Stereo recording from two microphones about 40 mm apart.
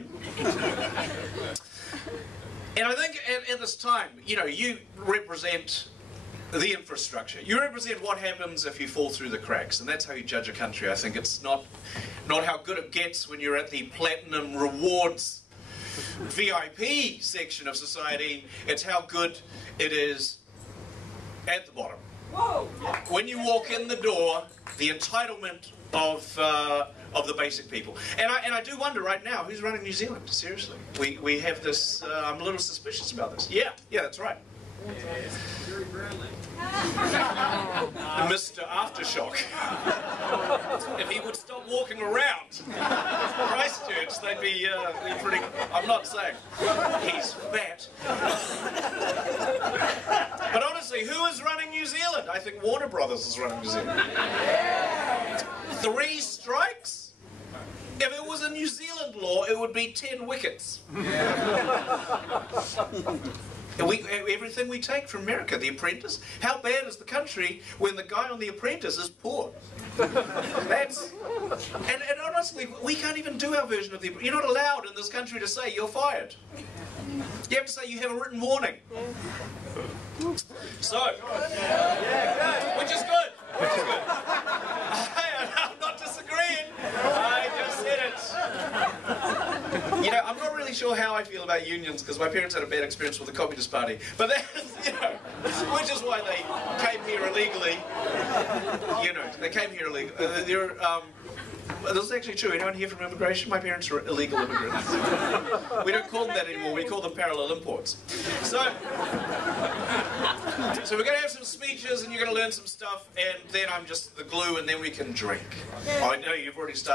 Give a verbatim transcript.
And I think at, at this time, you know, you represent the infrastructure. You represent what happens if you fall through the cracks, and that's how you judge a country. I think it's not, not how good it gets when you're at the platinum rewards V I P section of society. It's how good it is at the bottom. Whoa. When you walk in the door, the entitlement of uh, of the basic people. And I and I do wonder right now, who's running New Zealand? Seriously, we we have this. Uh, I'm a little suspicious about this. Yeah, yeah, that's right. Mister Aftershock. If he would stop walking around Christchurch, they'd be, uh, be pretty... I'm not saying he's fat. But honestly, who is running New Zealand? I think Warner Brothers is running New Zealand. Three strikes? If it was a New Zealand law, it would be ten wickets. We, everything we take from America, The Apprentice. How bad is the country when the guy on The Apprentice is poor? That's, and, and honestly, we can't even do our version of the. You're not allowed in this country to say you're fired. You have to say you have a written warning. So, which is good. Which is good. I, I'm not disagreeing. I just said it. You know, I'm not really sure how I feel about unions because my parents had a bad experience with the Communist Party. But that's, you know, which is why they came here illegally. You know, they came here illegally. Uh, they're, um, this is actually true. Anyone here from immigration? My parents were illegal immigrants. We don't call them that anymore. We call them parallel imports. So, so we're going to have some speeches and you're going to learn some stuff, and then I'm just the glue, and then we can drink. I know you've already started.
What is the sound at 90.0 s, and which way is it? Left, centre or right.
Chatter, centre.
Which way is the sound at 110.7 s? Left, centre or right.
Centre.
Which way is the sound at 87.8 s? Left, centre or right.
Centre.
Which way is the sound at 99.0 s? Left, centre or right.
Centre.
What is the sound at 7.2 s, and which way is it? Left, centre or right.
A man's voice, centre.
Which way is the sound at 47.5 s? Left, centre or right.
Centre.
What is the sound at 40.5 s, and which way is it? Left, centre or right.
Speech, left.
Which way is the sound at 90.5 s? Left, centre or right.
Centre.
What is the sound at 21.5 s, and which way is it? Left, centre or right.
A man's voice, centre.